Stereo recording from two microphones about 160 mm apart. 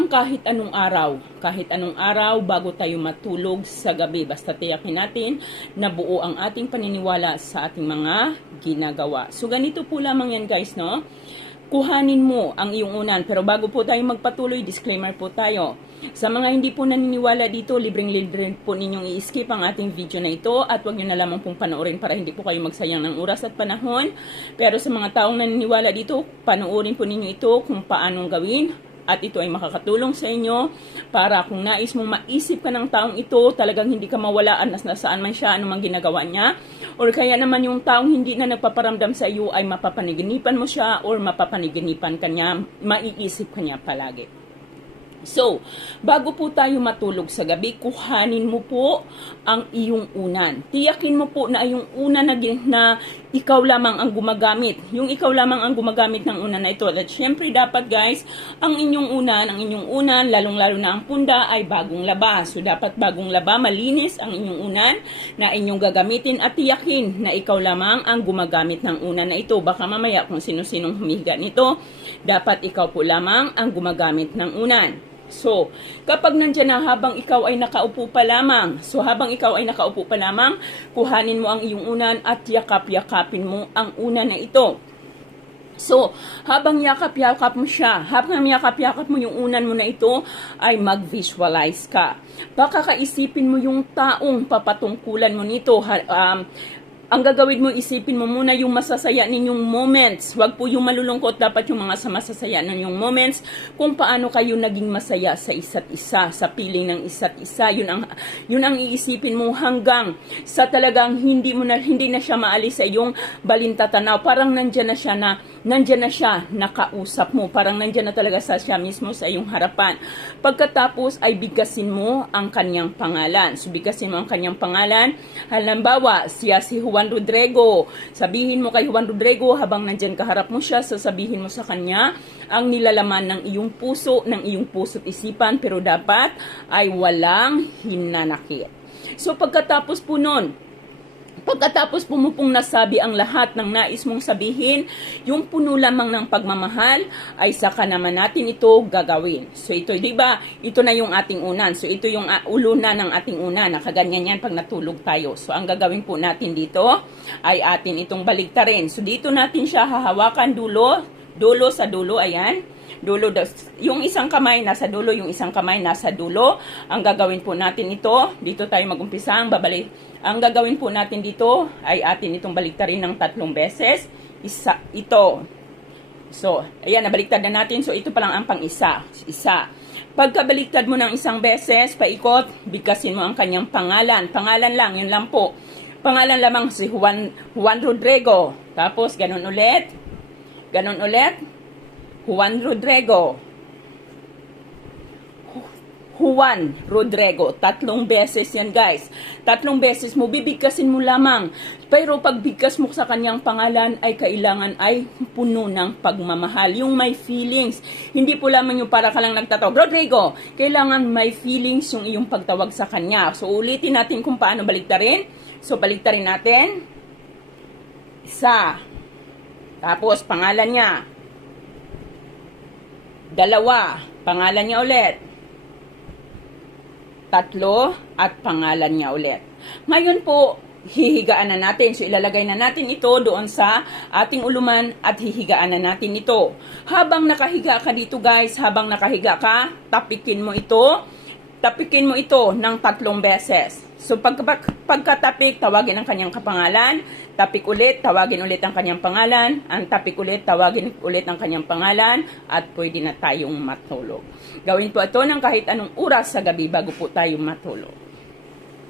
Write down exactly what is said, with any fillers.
kahit anong araw, kahit anong araw bago tayo matulog sa gabi. Basta tiyakin natin na buo ang ating paniniwala sa ating mga ginagawa. So ganito po lamang yan guys, no? Kuhanin mo ang iyong unan. Pero bago po tayo magpatuloy, disclaimer po tayo. Sa mga hindi po naniniwala dito, libreng-libre po ninyong i-skip ang ating video na ito at huwag nyo na lamang pong panoorin para hindi po kayo magsayang ng oras at panahon. Pero sa mga taong naniniwala dito, panoorin po ninyo ito kung paanong gawin. At ito ay makakatulong sa inyo para kung nais mong maisip ka ng taong ito, talagang hindi ka mawalaan na saan man siya, anumang ginagawa niya. Or kaya naman yung taong hindi na nagpaparamdam sa iyo ay mapapaniginipan mo siya or mapapaniginipan ka niya, maiisip ka niya palagi. So, bago po tayo matulog sa gabi, kuhanin mo po ang iyong unan. Tiyakin mo po na yung unan na, na ikaw lamang ang gumagamit. Yung ikaw lamang ang gumagamit ng unan na ito. At syempre dapat guys, ang inyong unan, ang inyong unan, lalong-lalo na ang punda ay bagong laba. So dapat bagong laba, malinis ang inyong unan na inyong gagamitin at tiyakin na ikaw lamang ang gumagamit ng unan na ito. Baka mamaya kung sino-sinong humihiga nito, dapat ikaw po lamang ang gumagamit ng unan. So, kapag nandyan na habang ikaw ay nakaupo pa lamang, so habang ikaw ay nakaupo pa lamang, kuhanin mo ang iyong unan at yakap-yakapin mo ang unan na ito. So, habang yakap-yakap mo siya, habang yakap-yakap mo yung unan mo na ito, ay mag-visualize ka. Baka kaisipin mo yung taong papatungkulan mo nito. Um, Ang gagawin mo, isipin mo muna yung masasaya ninyong moments. Huwag po yung malulungkot, dapat yung mga masasaya ninyong moments. Kung paano kayo naging masaya sa isa't isa, sa piling ng isa't isa. Yun ang, yun ang iisipin mo hanggang sa talagang hindi, mo na, hindi na siya maalis sa iyong balintatanaw. Parang nandyan na siya na, nandyan na siya nakausap mo. Parang nandyan na talaga sa siya mismo sa iyong harapan. Pagkatapos ay bigkasin mo ang kanyang pangalan. So bigkasin mo ang kanyang pangalan. Halimbawa, siya si Juan Rodrigo. Sabihin mo kay Juan Rodrigo habang nandyan kaharap mo siya, sasabihin mo sa kanya ang nilalaman ng iyong puso, ng iyong puso't isipan, pero dapat ay walang hinanakit. So pagkatapos po nun, pagkatapos po mo pong nasabi ang lahat ng nais mong sabihin, yung puno lamang ng pagmamahal, ay saka naman natin ito gagawin. So ito, di ba? Ito na yung ating unan. So ito yung uh, ulo na ng ating unan. Nakaganyan yan pag natulog tayo. So ang gagawin po natin dito, ay atin itong baligtarin. So dito natin siya hahawakan dulo, dulo sa dulo, ayan. Dulo, yung isang kamay nasa dulo, yung isang kamay nasa dulo. Ang gagawin po natin ito, dito tayo mag-umpisa, ang babalik. Ang gagawin po natin dito ay atin itong baliktarin ng tatlong beses. Isa, ito. So, ayan, nabaliktad na natin. So, ito pa lang ang pang-isa. Isa. Pagkabaliktad mo ng isang beses, paikot, bigkasin mo ang kanyang pangalan. Pangalan lang, yun lang po. Pangalan lamang si Juan, Juan Rodrigo. Tapos, ganun ulit. Ganun ulit. Juan Rodrigo. Juan Rodrigo. Tatlong beses yan guys. Tatlong beses mo, bibigkasin mo lamang. Pero pag bigkas mo sa kanyang pangalan ay kailangan ay puno ng pagmamahal. Yung may feelings. Hindi po lamang yung para ka lang nagtatawag. Rodrigo, kailangan may feelings yung iyong pagtawag sa kanya. So ulitin natin kung paano baliktarin. So baliktarin natin. Isa. Tapos pangalan niya. Dalawa, pangalan niya ulit. Tatlo, at pangalan niya ulit. Ngayon po, hihigaan na natin. So, ilalagay na natin ito doon sa ating uluman at hihigaan na natin ito. Habang nakahiga ka dito guys, habang nakahiga ka, tapikin mo ito. Tapikin mo ito ng tatlong beses. So, pag, pag, pagkatapik, tawagin ang kanyang kapangalan. Tapik ulit, tawagin ulit ang kanyang pangalan. Ang tapik ulit, tawagin ulit ang kanyang pangalan. At pwede na tayong matulog. Gawin po ito ng kahit anong oras sa gabi bago po tayo matulog.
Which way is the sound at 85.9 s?
30° left (ahead or behind).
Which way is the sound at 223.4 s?
30° left (ahead or behind).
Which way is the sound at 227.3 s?
30° left (ahead or behind).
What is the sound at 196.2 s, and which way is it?
Speech, 25° left (ahead or behind).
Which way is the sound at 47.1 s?
35° left (ahead or behind).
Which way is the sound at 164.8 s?
25° left (ahead or behind).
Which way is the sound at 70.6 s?
30° left (ahead or behind).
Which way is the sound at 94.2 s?
25° left (ahead or behind).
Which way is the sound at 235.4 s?
30° left (ahead or behind).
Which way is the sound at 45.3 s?
35° left (ahead or behind).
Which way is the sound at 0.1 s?
35° left (ahead or behind).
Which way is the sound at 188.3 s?
25° left (ahead or behind).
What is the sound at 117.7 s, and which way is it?
A woman's voice, 25° left (ahead or behind).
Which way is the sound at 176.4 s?
25° left (ahead or behind).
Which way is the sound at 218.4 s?
30° left (ahead or behind).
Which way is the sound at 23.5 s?
25° left (ahead or behind).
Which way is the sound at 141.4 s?
25° left (ahead or behind).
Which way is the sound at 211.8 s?
25° left (ahead or behind).